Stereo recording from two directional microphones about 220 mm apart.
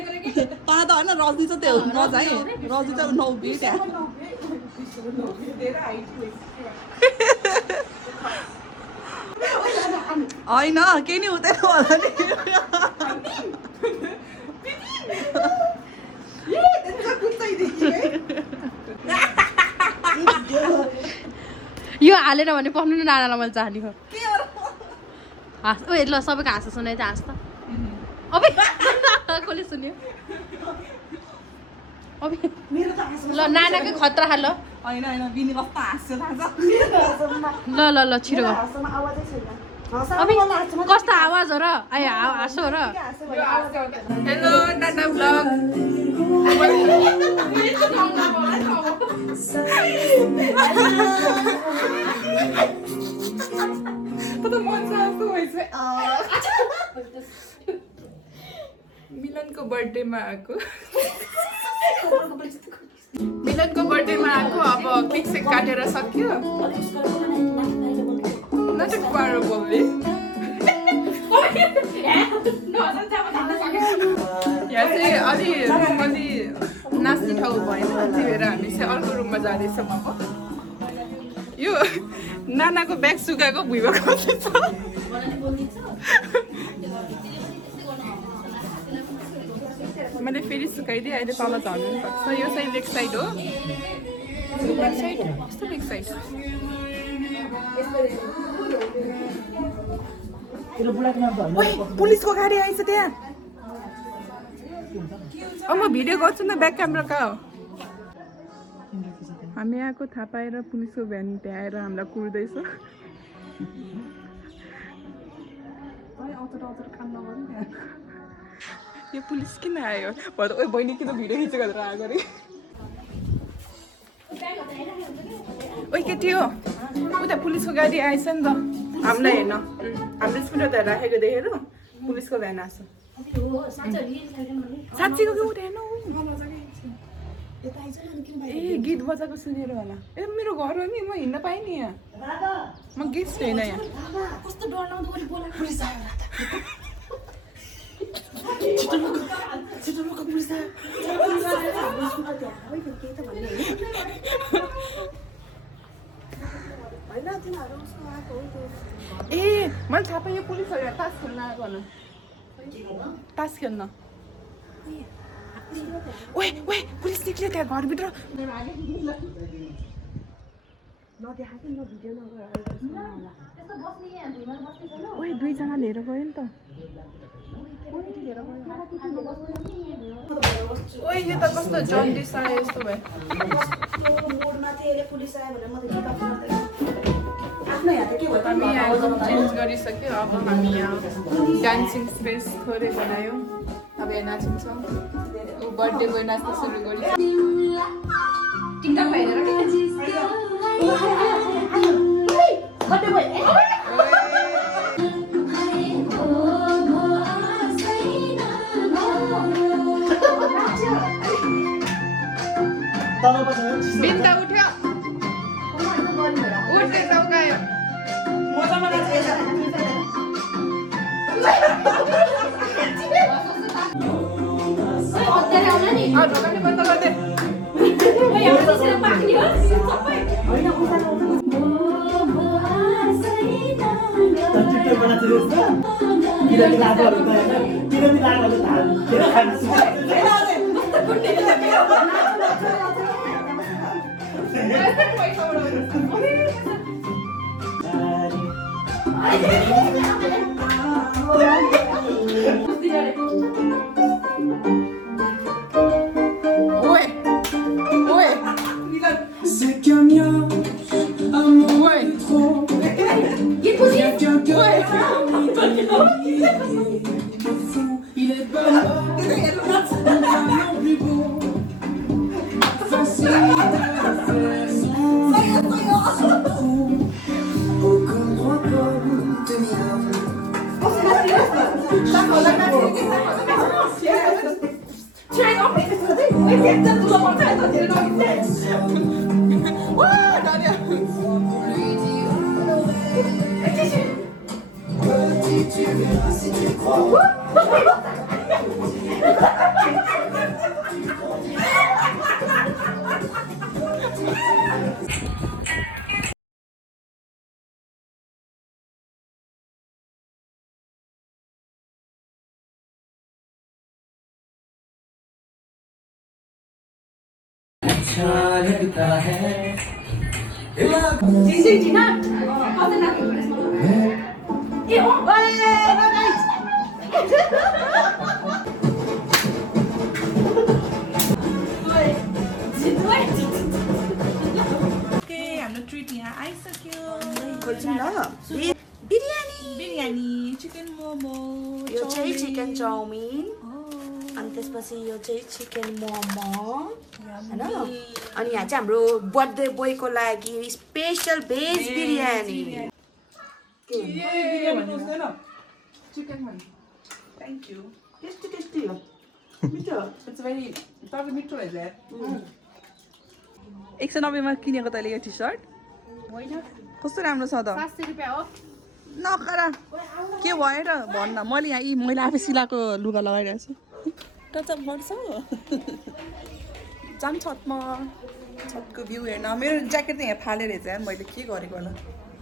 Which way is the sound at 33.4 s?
Centre (ahead or behind).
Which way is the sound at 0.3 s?
25° right (ahead or behind).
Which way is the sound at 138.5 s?
5° right (ahead or behind).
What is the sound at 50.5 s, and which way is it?
Speech, 15° right (ahead or behind).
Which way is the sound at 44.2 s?
Centre (ahead or behind).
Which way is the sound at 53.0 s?
15° right (ahead or behind).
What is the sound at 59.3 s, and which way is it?
Speech, 5° right (ahead or behind).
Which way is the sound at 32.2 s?
5° right (ahead or behind).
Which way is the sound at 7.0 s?
5° right (ahead or behind).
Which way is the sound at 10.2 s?
Centre (ahead or behind).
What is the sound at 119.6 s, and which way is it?
A woman's voice, 5° left (ahead or behind).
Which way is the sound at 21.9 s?
5° left (ahead or behind).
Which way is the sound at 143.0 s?
5° right (ahead or behind).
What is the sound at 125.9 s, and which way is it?
A woman's voice, 5° right (ahead or behind).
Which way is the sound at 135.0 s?
5° right (ahead or behind).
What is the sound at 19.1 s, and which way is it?
Laughter, centre (ahead or behind).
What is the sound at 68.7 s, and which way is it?
Speech, centre (ahead or behind).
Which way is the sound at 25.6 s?
5° left (ahead or behind).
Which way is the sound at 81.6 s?
Centre (ahead or behind).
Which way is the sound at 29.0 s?
5° right (ahead or behind).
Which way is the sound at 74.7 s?
5° left (ahead or behind).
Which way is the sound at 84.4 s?
5° right (ahead or behind).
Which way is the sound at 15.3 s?
10° right (ahead or behind).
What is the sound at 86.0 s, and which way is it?
Chuckle, centre (ahead or behind).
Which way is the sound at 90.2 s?
10° left (ahead or behind).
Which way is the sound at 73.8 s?
15° left (ahead or behind).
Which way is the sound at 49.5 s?
10° left (ahead or behind).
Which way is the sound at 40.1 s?
Centre (ahead or behind).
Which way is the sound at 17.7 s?
5° right (ahead or behind).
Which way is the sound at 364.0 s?
10° right (ahead or behind).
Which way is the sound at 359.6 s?
Centre (ahead or behind).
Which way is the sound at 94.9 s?
Centre (ahead or behind).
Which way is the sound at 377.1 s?
15° left (ahead or behind).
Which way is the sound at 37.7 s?
5° right (ahead or behind).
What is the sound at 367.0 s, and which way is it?
A woman's voice, 10° right (ahead or behind).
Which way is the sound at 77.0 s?
Centre (ahead or behind).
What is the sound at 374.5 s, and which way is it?
Speech, 20° left (ahead or behind).